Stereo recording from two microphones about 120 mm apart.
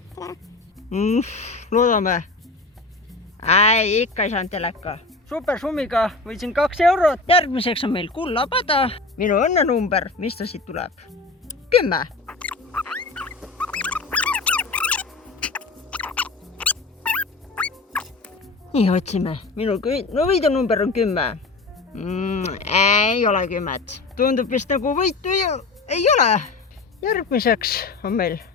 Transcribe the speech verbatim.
mm,. loodame. Ai, ikka ei saanud teleka. Super summiga võitsin kaks eurot. Järgmiseks on meil kullapada. Minu õnnenumber, mis ta siit tuleb? Kümme. Nii, otsime. Minu no, võidunumber on kümme. Mm, ei ole kümmet. Tundub vist nagu võitu ei ole. Järgmiseks on meil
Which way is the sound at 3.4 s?
60° left (ahead or behind).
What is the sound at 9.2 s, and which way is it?
A woman's voice, 90° left.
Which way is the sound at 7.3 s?
50° left (ahead or behind).